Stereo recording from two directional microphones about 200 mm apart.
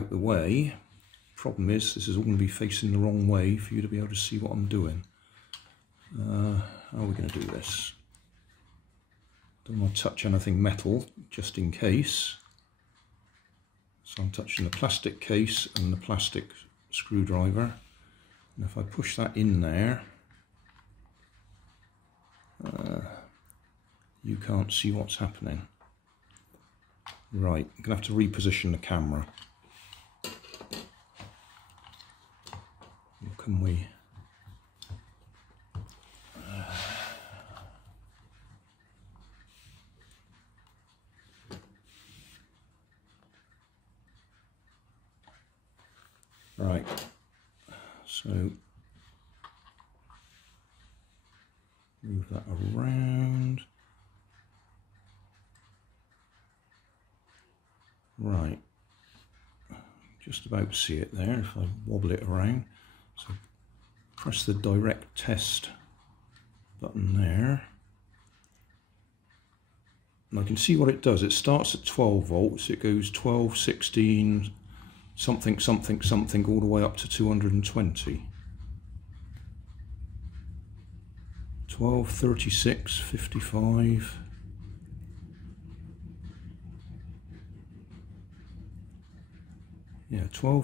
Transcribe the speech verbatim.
the way. Problem is, this is all going to be facing the wrong way for you to be able to see what I'm doing. Uh, how are we going to do this? Don't want to touch anything metal, just in case. So I'm touching the plastic case and the plastic screwdriver. And if I push that in there, uh, you can't see what's happening. Right, I'm going to have to reposition the camera. What can we... Uh, right, so move that around. Right, just about see it there if I wobble it around. So press the direct test button there. And I can see what it does. It starts at twelve volts, it goes twelve, sixteen, something, something, something, all the way up to two hundred twenty. twelve, thirty-six, fifty-five. Yeah, twelve,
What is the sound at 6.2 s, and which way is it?
Speech, 45° left (ahead or behind).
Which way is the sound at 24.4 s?
45° left (ahead or behind).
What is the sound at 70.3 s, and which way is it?
Speech, 45° left (ahead or behind).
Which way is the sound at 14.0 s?
45° left (ahead or behind).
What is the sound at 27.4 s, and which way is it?
Speech, 40° left (ahead or behind).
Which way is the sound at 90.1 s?
45° left (ahead or behind).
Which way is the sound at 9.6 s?
45° left (ahead or behind).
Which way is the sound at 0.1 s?
45° left (ahead or behind).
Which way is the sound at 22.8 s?
45° left (ahead or behind).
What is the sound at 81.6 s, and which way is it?
Speech, 45° left (ahead or behind).